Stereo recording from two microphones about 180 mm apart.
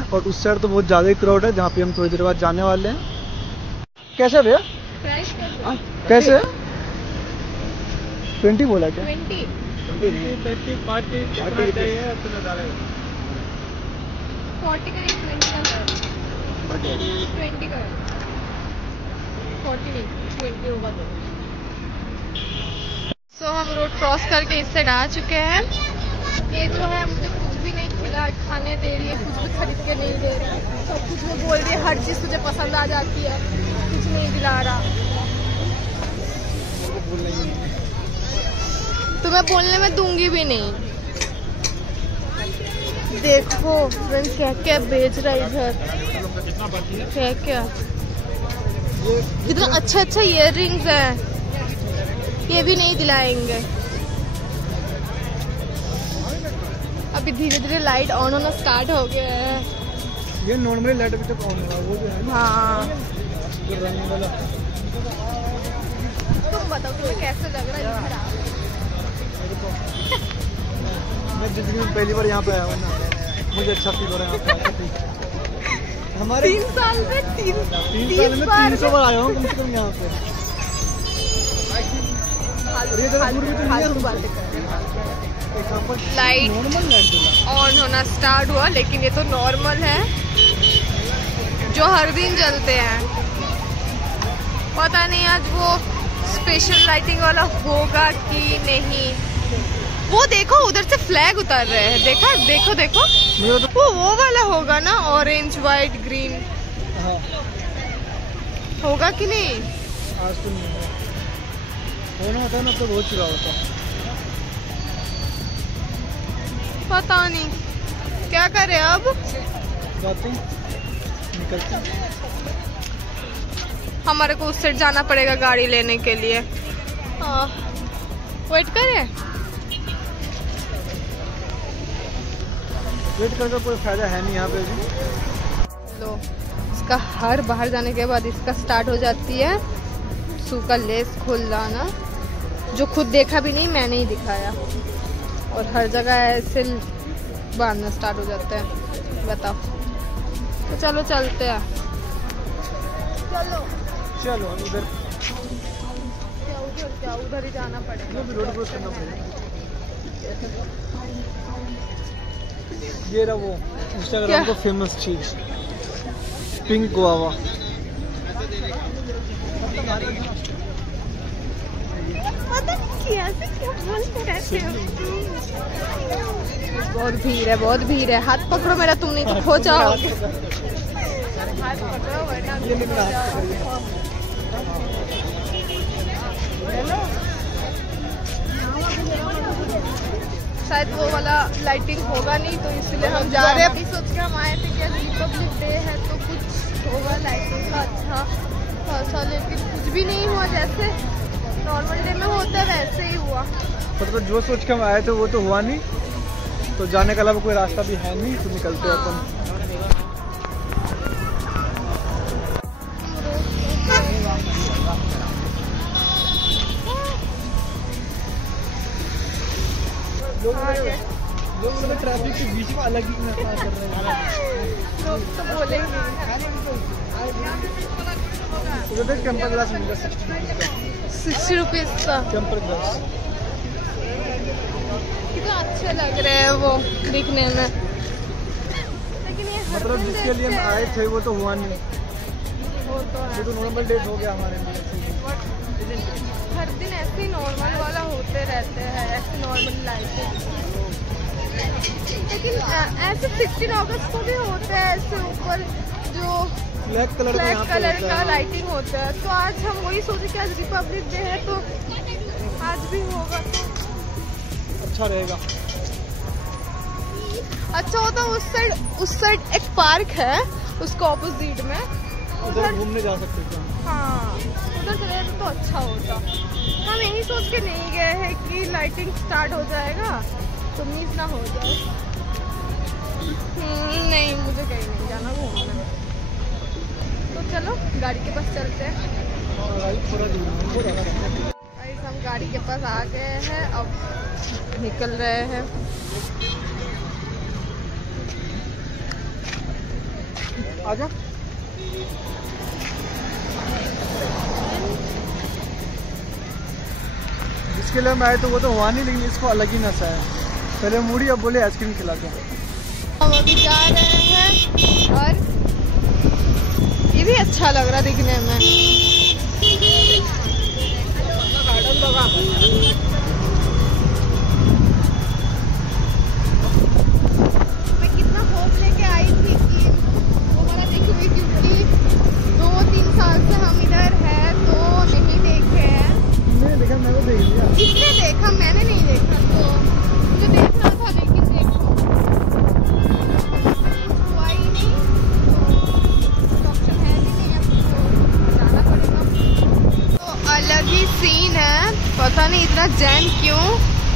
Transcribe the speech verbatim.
और उस साइड तो बहुत ज़्यादा ही क्राउड है, जहाँ पे हम थोड़ी देर बाद जाने वाले हैं। कैसे भैया? कैसे? ट्वेंटी बोला क्या? ट्वेंटी सो हम रोड क्रॉस करके इस साइड आ चुके हैं। ये जो है मुझे कुछ भी नहीं मिला, खाने दे रही है, कुछ भी खरीद के नहीं दे रही है, सब कुछ वो बोल रही है हर चीज़ तुझे पसंद आ जाती है, कुछ नहीं दिला रहा। तुम्हें बोलने में दूंगी भी नहीं। देखो फ्रेंड्स क्या क्या बेच रहा है इधर, क्या क्या कितना अच्छा अच्छा इयर रिंग्स है, ये भी नहीं दिलाएंगे। अभी धीरे धीरे लाइट ऑन होना स्टार्ट हो गया है। ये नॉर्मली लाइट अभी तक ऑन हुआ वो जो है। हाँ तुम बताओ तुम्हें कैसे लग रहा है? मैं जिंदगी में पहली बार यहाँ पे आया हूँ ना, मुझे अच्छा फील हो रहा है। हमारे तीन साल में तीन तीन साल में तीन सौ बार आया हूँ कम से कम यहाँ पे। लाइट ऑन होना स्टार्ट हुआ, लेकिन ये तो नॉर्मल है जो हर दिन जलते हैं। पता नहीं आज वो स्पेशल लाइटिंग वाला होगा कि नहीं। वो देखो उधर से फ्लैग उतार रहे हैं, देखा? देखो देखो वो वो वाला होगा ना, ऑरेंज व्हाइट ग्रीन होगा कि नहीं? आज तो नहीं होना होता ना, तो बहुत चुरा होता। पता नहीं क्या करे अब। जाते निकलते हमारे को उस साइड जाना पड़ेगा गाड़ी लेने के लिए। आ, वेट करें, वेट करने का कोई फायदा है नहीं यहाँ पे भी। लो इसका हर बाहर जाने के बाद इसका स्टार्ट हो जाती है सूखा लेस खोलना ना, जो खुद देखा भी नहीं, मैंने ही दिखाया। और हर जगह ऐसे बांधना स्टार्ट हो जाते हैं। बताओ तो चलो चलते हैं। चलो चलो उधर क्या उधर क्या उधर ही जाना पड़ेगा, रोड क्रॉस करना पड़ेगा। ये रहा वो इंस्टाग्राम का फेमस चीज पिंक गुआवा। पता नहीं कैसे क्या बोलते रहते हो। बहुत भीड़ है, बहुत भीड़ है। हाथ पकड़ो मेरा, तुम नहीं तो खो जाओगे। हाथ पकड़ो वरना खो जाओगे। शायद वो वाला लाइटिंग होगा नहीं तो इसलिए हम जा रहे हैं। अभी सोच के हम आए थे कि रिपब्लिक डे है तो कुछ होगा लाइटिंग का अच्छा खासा, लेकिन कुछ भी नहीं हुआ। जैसे नॉर्मल डे में होता है वैसे ही हुआ। मतलब जो सोच के हम आए थे वो तो हुआ नहीं, तो जाने का अलावा कोई रास्ता भी है नहीं, तो निकलते हैं अपन। लोग लोग ट्रैफिक के बीच में अलग ही नशा कर रहे हैं। लोग तो बोलेंगे टेम्पर ग्लास मिलेगा सिक्सटी रुपीज का टेम्पर ग्लास। कितना अच्छे लग रहे हैं वो दिखने में, लेकिन ये मतलब जिसके लिए हम आए थे वो तो हुआ नहीं। वो तो है, तो नॉर्मल डेज हो गया हमारे लिए। हर दिन ऐसे ही नॉर्मल वाला होते रहते हैं, ऐसे नॉर्मल लाइफ। लेकिन ऐसे सिक्सटीन अगस्त को भी होता है ऐसे ऊपर जो ब्लैक कलर ब्लैक कलर का लाइटिंग होता है। तो आज हम वही सोचे कि आज रिपब्लिक डे है तो आज भी होगा तो अच्छा रहेगा। अच्छा होता उस साइड उस साइड एक पार्क है उसको ऑपोजिट में, उधर घूमने जा सकते थे। हाँ उधर चले जाते तो अच्छा होता। हम यही सोच के नहीं गए हैं कि लाइटिंग स्टार्ट हो जाएगा तो मिस ना हो जाए। नहीं मुझे कहीं नहीं जाना घूमना, तो चलो गाड़ी के पास चलते हैं। हम गाड़ी के पास आ गए हैं, अब निकल रहे हैं। आजा जिसके लिए हम आए तो वो तो हुआ नहीं, लेकिन इसको अलग ही नशा है। पहले मूड़ी अब बोले आइसक्रीम खिलाते हैं। हम अभी जा रहे हैं और ये भी अच्छा लग रहा दिखने में। मैं कितना होप लेके आई थी कि वो वाला देखूंगी, क्योंकि दो तीन साल से हम इधर है तो नहीं देखे हैं। मैंने देखा, मैंने देख लिया। किसने देखा? मैंने नहीं देखा, तो मुझे देखना था लेकिन देखो हुआ ही नहीं। तो ऑप्शन है भी नहीं, अब तो जाना पड़ेगा। तो अलग ही सीन है, पता नहीं इतना जैम क्यों।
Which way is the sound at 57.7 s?
15° right (ahead or behind).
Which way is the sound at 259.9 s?
15° right (ahead or behind).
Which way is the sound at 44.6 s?
5° right (ahead or behind).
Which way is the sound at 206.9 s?
Centre (ahead or behind).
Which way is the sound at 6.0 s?
Centre (ahead or behind).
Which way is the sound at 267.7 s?
5° left (ahead or behind).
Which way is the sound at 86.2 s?
Centre (ahead or behind).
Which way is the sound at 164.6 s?
30° left (ahead or behind).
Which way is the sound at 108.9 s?
5° left (ahead or behind).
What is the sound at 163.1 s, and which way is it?
Speech, 10° left (ahead or behind).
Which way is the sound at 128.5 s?
30° left (ahead or behind).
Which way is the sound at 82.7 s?
10° left (ahead or behind).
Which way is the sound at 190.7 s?
5° right (ahead or behind).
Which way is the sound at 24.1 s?
5° left (ahead or behind).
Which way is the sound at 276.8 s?
10° right (ahead or behind).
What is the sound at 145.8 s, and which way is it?
Speech, 15° left (ahead or behind).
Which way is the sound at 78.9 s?
30° left (ahead or behind).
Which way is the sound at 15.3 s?
Centre (ahead or behind).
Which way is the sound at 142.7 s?
Centre (ahead or behind).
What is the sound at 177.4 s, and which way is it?
Speech, 15° left (ahead or behind).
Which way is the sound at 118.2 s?
5° right (ahead or behind).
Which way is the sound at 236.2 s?
5° left (ahead or behind).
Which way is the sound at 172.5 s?
10° right (ahead or behind).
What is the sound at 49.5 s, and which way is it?
Speech, 20° right (ahead or behind).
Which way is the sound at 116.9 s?
20° left (ahead or behind).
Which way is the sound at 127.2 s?
30° left (ahead or behind).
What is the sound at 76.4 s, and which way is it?
Speech, 10° left (ahead or behind).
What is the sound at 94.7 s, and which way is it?
Speech, 5° left (ahead or behind).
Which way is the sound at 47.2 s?
5° right (ahead or behind).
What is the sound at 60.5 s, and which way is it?
Speech, 60° right (ahead or behind).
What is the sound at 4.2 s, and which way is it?
Speech, centre (ahead or behind).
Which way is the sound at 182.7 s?
35° right (ahead or behind).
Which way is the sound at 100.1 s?
Centre (ahead or behind).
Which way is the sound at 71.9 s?
15° left (ahead or behind).